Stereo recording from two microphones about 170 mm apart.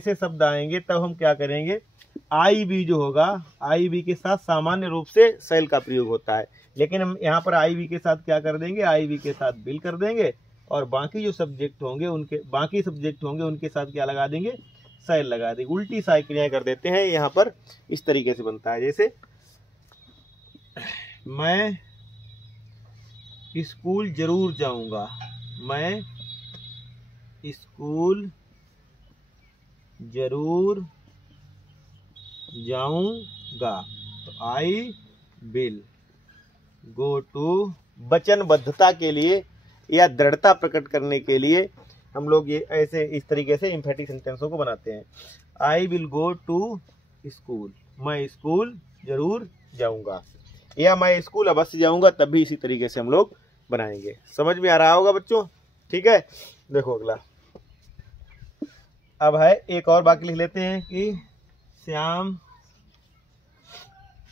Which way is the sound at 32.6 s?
5° left (ahead or behind).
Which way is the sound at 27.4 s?
15° left (ahead or behind).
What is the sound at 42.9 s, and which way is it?
Speech, 15° left (ahead or behind).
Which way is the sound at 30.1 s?
10° left (ahead or behind).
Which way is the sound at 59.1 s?
20° left (ahead or behind).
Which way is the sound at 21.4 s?
15° left (ahead or behind).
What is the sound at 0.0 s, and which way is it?
A man's voice, 10° left (ahead or behind).